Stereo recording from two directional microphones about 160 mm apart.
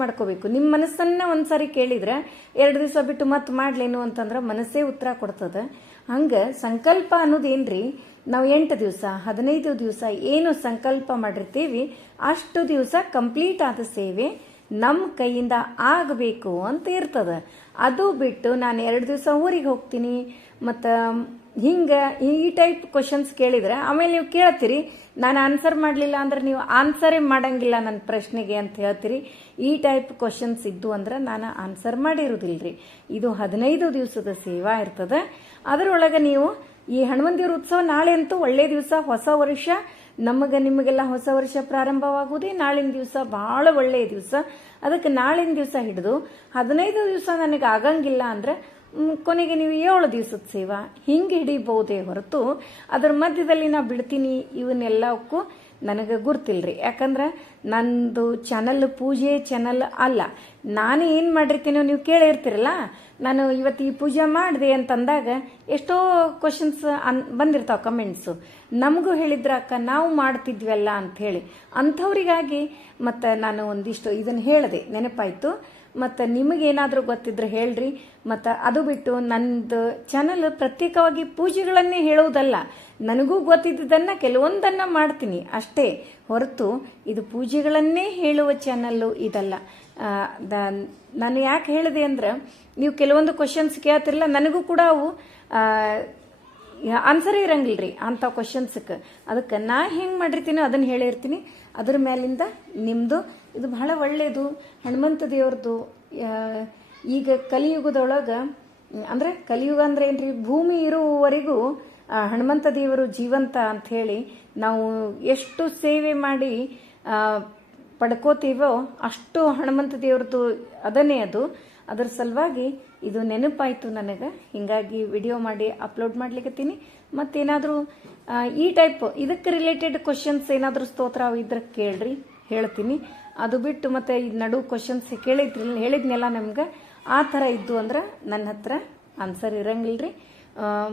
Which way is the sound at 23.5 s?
15° left (ahead or behind).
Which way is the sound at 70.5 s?
10° left (ahead or behind).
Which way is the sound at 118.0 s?
10° left (ahead or behind).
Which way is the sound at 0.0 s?
15° left (ahead or behind).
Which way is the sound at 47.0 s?
10° left (ahead or behind).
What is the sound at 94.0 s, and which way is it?
A woman's voice, centre (ahead or behind).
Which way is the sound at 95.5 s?
10° left (ahead or behind).